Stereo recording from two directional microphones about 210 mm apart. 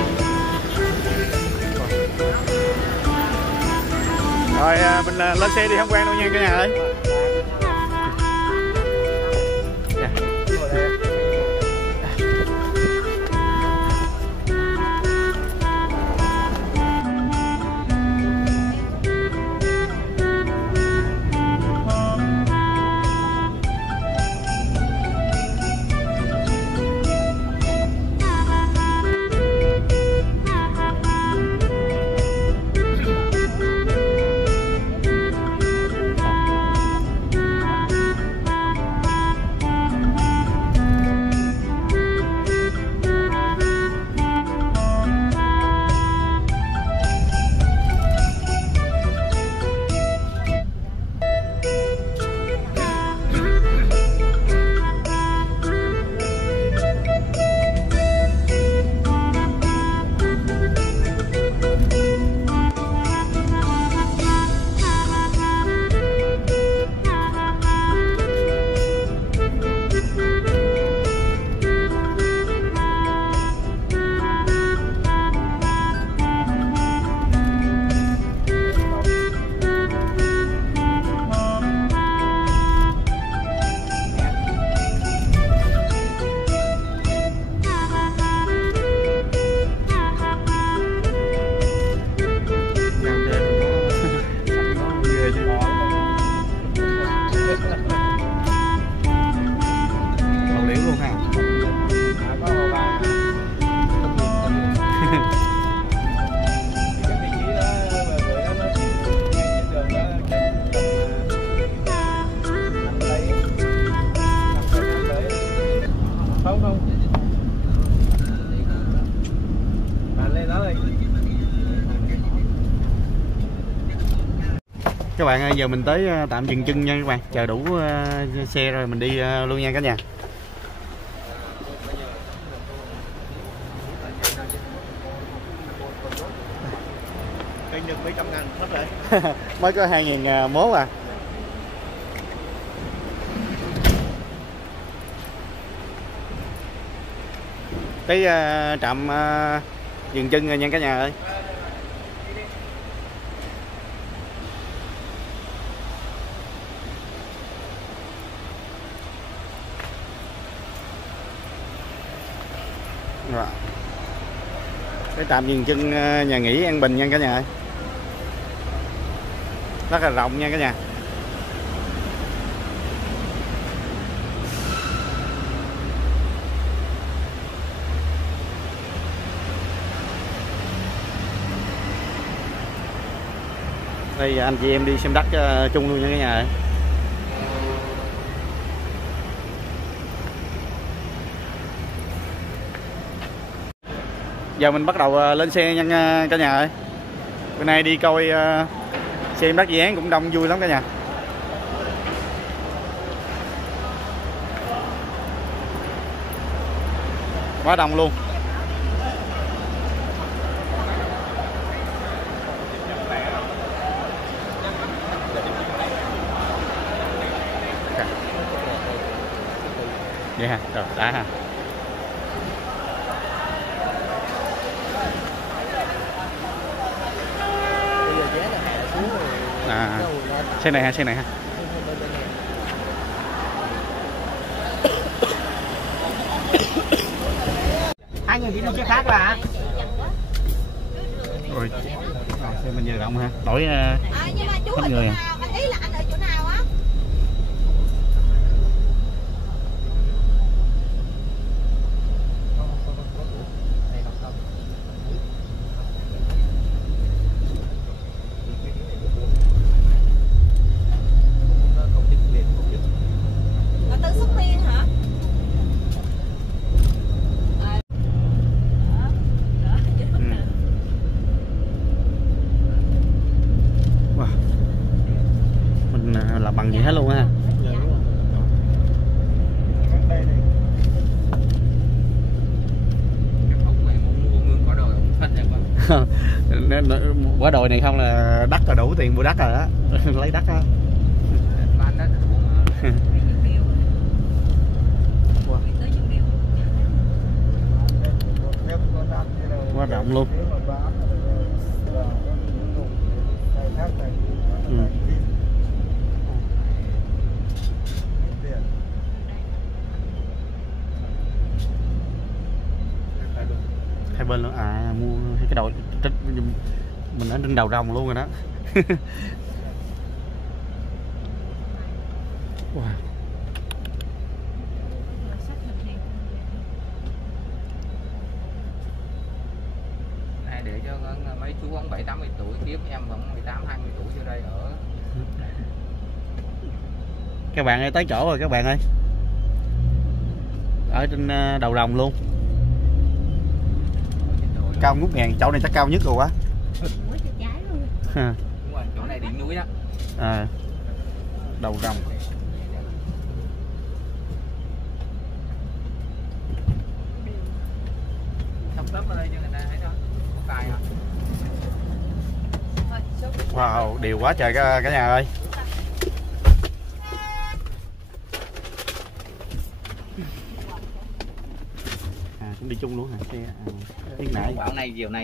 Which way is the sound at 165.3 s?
20° left (ahead or behind).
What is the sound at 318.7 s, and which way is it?
Speech, 5° left (ahead or behind).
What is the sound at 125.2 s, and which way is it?
Speech, centre (ahead or behind).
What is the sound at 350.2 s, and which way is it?
Speech, 10° right (ahead or behind).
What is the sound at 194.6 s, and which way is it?
Speech, 5° right (ahead or behind).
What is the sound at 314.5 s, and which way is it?
Speech, 10° right (ahead or behind).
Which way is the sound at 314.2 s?
5° left (ahead or behind).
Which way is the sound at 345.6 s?
5° right (ahead or behind).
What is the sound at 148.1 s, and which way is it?
Mantra, centre (ahead or behind).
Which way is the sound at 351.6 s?
5° right (ahead or behind).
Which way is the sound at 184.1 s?
10° right (ahead or behind).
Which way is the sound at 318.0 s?
5° right (ahead or behind).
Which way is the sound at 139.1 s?
15° right (ahead or behind).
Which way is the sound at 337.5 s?
Centre (ahead or behind).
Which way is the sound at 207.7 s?
5° left (ahead or behind).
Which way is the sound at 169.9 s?
10° right (ahead or behind).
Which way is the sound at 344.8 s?
Centre (ahead or behind).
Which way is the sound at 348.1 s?
10° right (ahead or behind).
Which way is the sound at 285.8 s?
20° right (ahead or behind).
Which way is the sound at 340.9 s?
5° right (ahead or behind).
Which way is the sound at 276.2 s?
5° left (ahead or behind).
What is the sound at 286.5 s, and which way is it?
A man's voice, 10° right (ahead or behind).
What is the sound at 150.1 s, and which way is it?
Speech, 10° left (ahead or behind).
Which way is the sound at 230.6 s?
5° right (ahead or behind).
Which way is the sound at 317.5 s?
25° right (ahead or behind).